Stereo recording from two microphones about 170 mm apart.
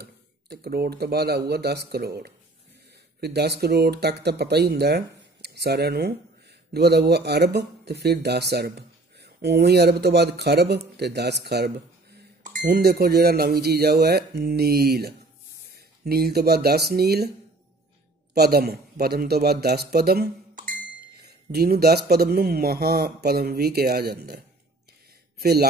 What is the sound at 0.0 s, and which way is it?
Speech, 70° right (ahead or behind).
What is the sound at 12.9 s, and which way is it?
Speech, 70° right (ahead or behind).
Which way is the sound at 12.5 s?
60° right (ahead or behind).